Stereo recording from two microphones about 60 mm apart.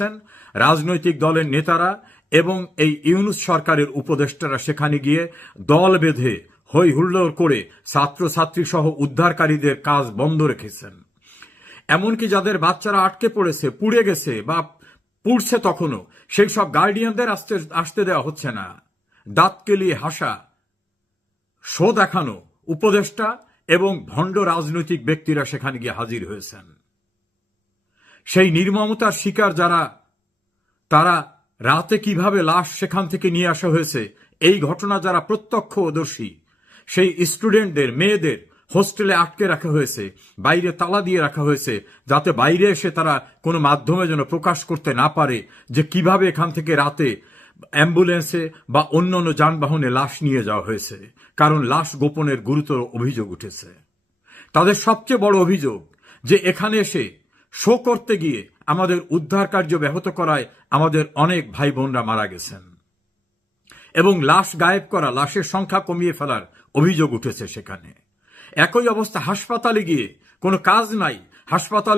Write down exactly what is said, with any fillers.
রাজনৈতিক দলের নেতারা এবং এই ইউনূস সরকারের উপদেষ্টারা সেখানে গিয়ে দল বেঁধে হই হুল্লোড় করে ছাত্রছাত্রী সহ উদ্ধারকারীদের কাজ বন্ধ রেখেছেন। এমনকি যাদের বাচ্চারা আটকে পড়েছে, পুড়ে গেছে বা পুড়ছে তখনও, সেই সব গার্ডিয়ানদের আসতে আসতে দেওয়া হচ্ছে না। দাঁত কেলিয়ে হাসা, শো দেখানো উপদেষ্টা এবং ভণ্ড রাজনৈতিক ব্যক্তিরা সেখানে গিয়ে হাজির হয়েছেন। সেই নির্মমতার শিকার যারা, তারা রাতে কিভাবে লাশ সেখান থেকে নিয়ে আসা হয়েছে এই ঘটনা যারা প্রত্যক্ষদর্শী, সেই স্টুডেন্টদের, মেয়েদের হোস্টেলে আটকে রাখা হয়েছে, বাইরে তালা দিয়ে রাখা হয়েছে, যাতে বাইরে এসে তারা কোনো মাধ্যমে যেন প্রকাশ করতে না পারে যে কিভাবে এখান থেকে রাতে অ্যাম্বুলেন্সে বা অন্যান্য যানবাহনে লাশ নিয়ে যাওয়া হয়েছে, কারণ লাশ গোপনের গুরুতর অভিযোগ উঠেছে। তাদের সবচেয়ে বড় অভিযোগ যে এখানে এসে শো করতে গিয়ে আমাদের উদ্ধার কার্য ব্যাহত করায় আমাদের অনেক ভাই বোনরা মারা গেছেন এবং লাশ গায়েব করা, লাশের সংখ্যা কমিয়ে ফেলার অভিযোগ উঠেছে সেখানে। একই অবস্থা হাসপাতালে গিয়ে কোনো কাজ নাই, হাসপাতাল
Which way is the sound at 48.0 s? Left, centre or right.
Left.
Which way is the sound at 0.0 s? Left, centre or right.
Left.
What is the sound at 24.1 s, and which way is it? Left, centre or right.
A man's voice, left.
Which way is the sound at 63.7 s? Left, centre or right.
Left.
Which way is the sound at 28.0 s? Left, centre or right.
Left.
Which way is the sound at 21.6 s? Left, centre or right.
Left.